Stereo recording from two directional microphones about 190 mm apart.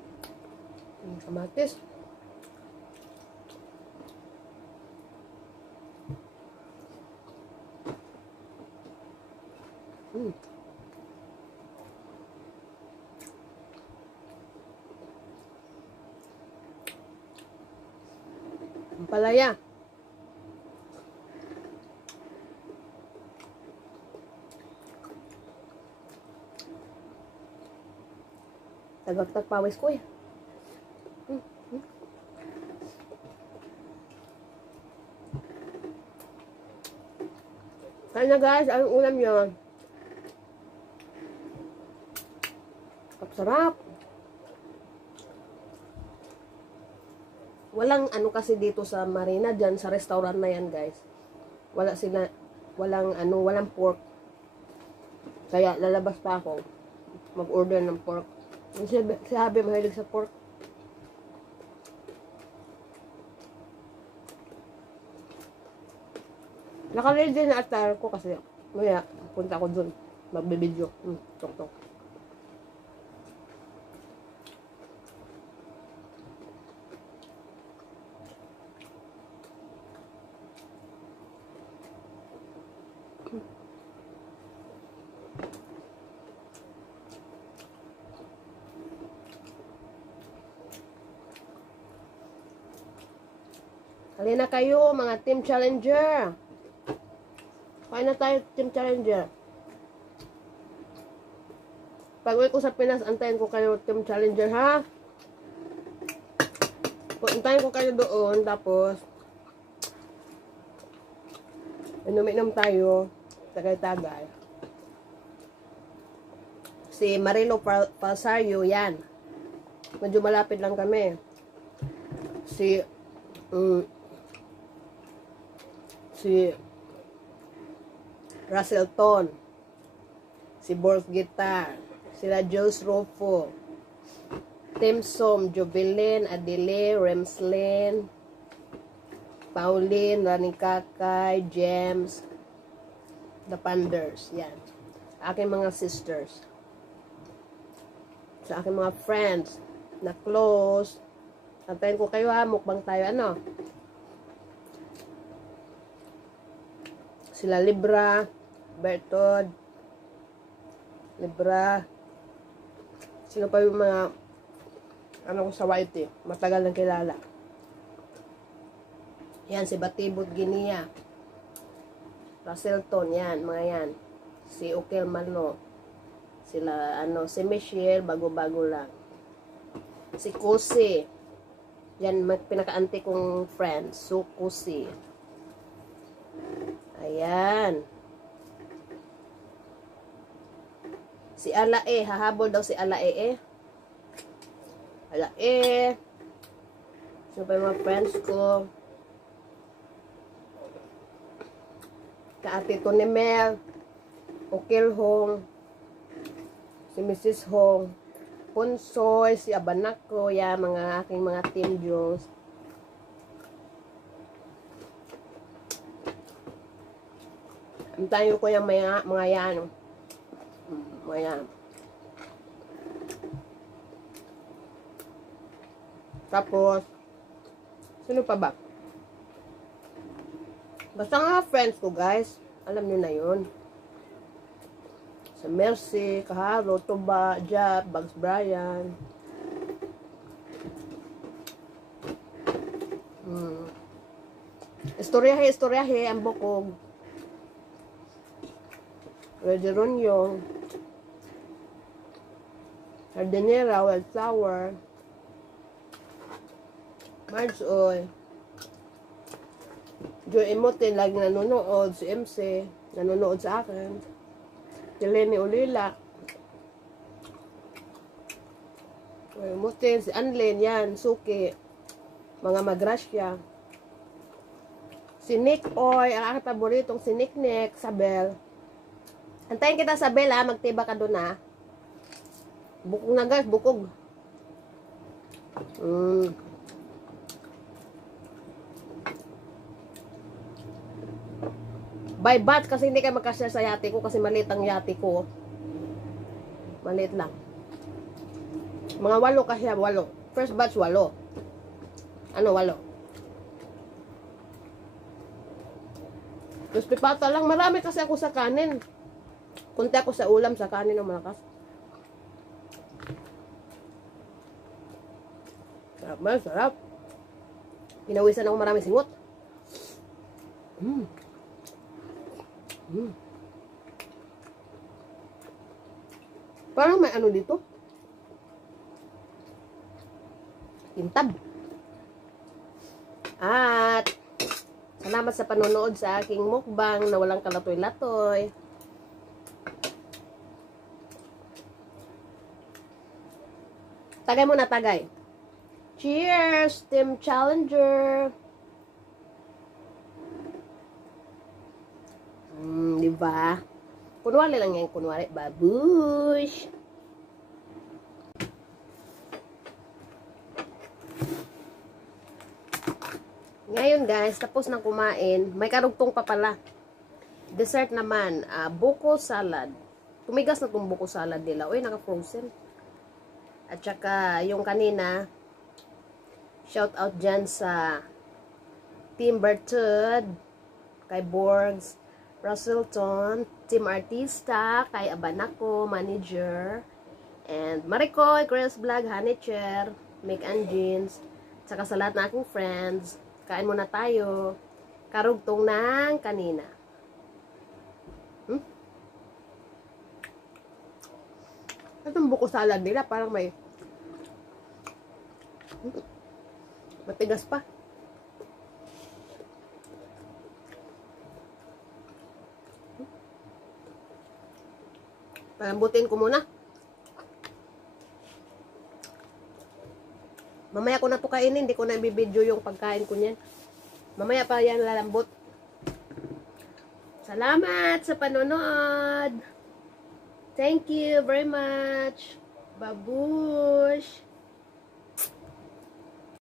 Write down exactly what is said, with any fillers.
Yung kamatis. Mm. Ang palaya. Tagagtag pawis ko eh. Mm. Mm. Kaya na guys, anong ulam yun? Sarap. Walang ano kasi dito sa Marina, dyan sa restaurant na yan guys. Wala sila, walang ano, walang pork. Kaya lalabas pa ako mag-order ng pork. Si, si Habi mahilig sa pork. Naka-ready na attire ko kasi maya punta ako dun magbibideo. Hmm, tok tok. Halina kayo, mga team challenger. Kain na tayo, team challenger. Pag uwi ko sa Pinas, antayin ko kayo, team challenger, ha? Antayin ko kayo doon, tapos inom-inom tayo, tagay-tagay. Si Marilo Palsario, yan. Medyo malapit lang kami. Si, um, si Russell Ton, si Borg Guitar, sila Jules Rufo, Timsom, Jovelyn, Adele, Remslyn, Pauline, Rani Kakay, James, The Panders, yan. Aking mga sisters. Sa aking mga friends na close. Antayin ko kayo ha, mukbang tayo, ano? Sila Libra, Bertod, Libra, sino pa yung mga, ano ko sa White, matagal nang kilala. Yan, si Batibot Guinea, Russellton, yan, mga yan. Si Ukel Malo, sila, ano, si Michelle, bago-bago lang. Si Kusi, yan, pinaka-anti kong friend, so Kusi. Ayan. Si Alae, hahabol daw si Alae eh. Alae. Sino pa yung mga friends ko? Kaati to ni Mel. Ukil Hong. Si Missus Hong. Ponsoy, si Abanako. Yan, mga aking mga team Jones. Tayo ko yung mga, mga yan. Mga yan. Tapos, Sino pa ba? Basta nga friends ko guys. Alam nyo na yun. Sa Mercy, Kaharo, Toba, Jap, Bugs Brian. Hmm. Istoryahe, istoryahe, ang bukog. Ready Ronyo. Jardinera, Wildflower. Marge Oy. Joy Emote, lagi nanonood. Si M C, nanonood sa akin. Si Lenny Ulila. Joy Emote, si Anlen, yan, Suki. Mga Magrasya. Si Nick Oy, ang aking paboritong si Nick Nick, Sabel. Antayin kita Sabel ha, magtiba ka doon ha. Bukog na guys, bukog. Mm. By bat kasi hindi kayo magkashare sa yate ko kasi maliit ang yate ko. Maliit lang. Mga walo kasi, walo. First batch, walo. Ano, walo? Crispy pata lang. Marami kasi ako sa kanin. Kunti ako sa ulam, sa kanin ng malakas. Sarap man, sarap. Pinawisan ako marami singot. Mm. Mm. Parang may ano dito. Kintab. At salamat sa panonood sa aking mukbang na walang kalatoy-latoy. Tagay muna, tagay. Cheers, Team Challenger. Hmm, diba? Kunwari lang yan, kunwari. Babush! Ngayon guys, tapos nang kumain. May karugtong pa pala. Dessert naman, uh, buko salad. Tumigas na itong buko salad nila. Uy, naka-frozen. At saka, yung kanina, shout out dyan sa Team Bertud, kay Borgs, Russellton, Team Artista, kay Abanako, Manager, and Maricoy, Chris Vlog, Hanicher, Make and Jeans, saka sa lahat na aking friends. Kain muna tayo. Karugtong ng kanina. Hmm? Itong buko salad nila, parang may hmm? matigas pa. Palambutin ko muna. Mamaya ko na ito kainin. Hindi ko na i-video yung pagkain ko niyan. Mamaya pa yan lalambot. Salamat sa panonood. Thank you very much. Babush.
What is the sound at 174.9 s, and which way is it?
Speech, 10° left (ahead or behind).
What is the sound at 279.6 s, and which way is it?
A woman's voice, 5° left (ahead or behind).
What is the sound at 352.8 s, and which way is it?
A woman's voice, 5° left (ahead or behind).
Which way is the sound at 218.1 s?
5° left (ahead or behind).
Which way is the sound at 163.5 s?
Centre (ahead or behind).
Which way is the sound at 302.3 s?
5° left (ahead or behind).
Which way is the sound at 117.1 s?
5° left (ahead or behind).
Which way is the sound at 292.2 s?
5° left (ahead or behind).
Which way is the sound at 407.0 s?
5° left (ahead or behind).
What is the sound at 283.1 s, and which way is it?
A woman's voice, 5° left (ahead or behind).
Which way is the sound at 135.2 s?
5° left (ahead or behind).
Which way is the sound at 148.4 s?
5° left (ahead or behind).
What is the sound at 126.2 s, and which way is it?
A woman's voice, centre (ahead or behind).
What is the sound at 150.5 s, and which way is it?
Speech, 25° left (ahead or behind).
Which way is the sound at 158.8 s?
5° left (ahead or behind).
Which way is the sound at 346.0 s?
5° left (ahead or behind).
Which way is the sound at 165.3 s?
5° left (ahead or behind).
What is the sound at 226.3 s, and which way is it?
Speech, 5° left (ahead or behind).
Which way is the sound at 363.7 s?
5° left (ahead or behind).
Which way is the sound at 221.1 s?
5° left (ahead or behind).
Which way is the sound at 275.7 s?
5° left (ahead or behind).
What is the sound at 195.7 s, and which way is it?
A woman's voice, 5° left (ahead or behind).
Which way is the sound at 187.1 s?
Centre (ahead or behind).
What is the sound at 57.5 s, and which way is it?
A woman's voice, 5° left (ahead or behind).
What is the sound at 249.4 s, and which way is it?
Speech, 5° left (ahead or behind).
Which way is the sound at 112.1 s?
5° left (ahead or behind).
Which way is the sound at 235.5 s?
5° left (ahead or behind).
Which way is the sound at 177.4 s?
5° left (ahead or behind).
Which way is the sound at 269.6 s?
Centre (ahead or behind).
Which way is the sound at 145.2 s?
Centre (ahead or behind).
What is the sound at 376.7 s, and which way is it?
Speech, centre (ahead or behind).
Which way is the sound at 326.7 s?
Centre (ahead or behind).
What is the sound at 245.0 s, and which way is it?
A woman's voice, 5° left (ahead or behind).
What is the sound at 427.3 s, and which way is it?
Speech, 5° left (ahead or behind).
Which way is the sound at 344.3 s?
5° left (ahead or behind).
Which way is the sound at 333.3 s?
5° left (ahead or behind).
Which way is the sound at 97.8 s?
5° left (ahead or behind).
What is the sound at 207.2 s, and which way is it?
Speech, centre (ahead or behind).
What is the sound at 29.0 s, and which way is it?
A woman's voice, 5° left (ahead or behind).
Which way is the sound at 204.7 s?
5° left (ahead or behind).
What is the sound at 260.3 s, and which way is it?
Speech, 5° left (ahead or behind).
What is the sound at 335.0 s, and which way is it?
Speech, 5° left (ahead or behind).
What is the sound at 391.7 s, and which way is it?
A woman's voice, centre (ahead or behind).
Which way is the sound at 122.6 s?
5° left (ahead or behind).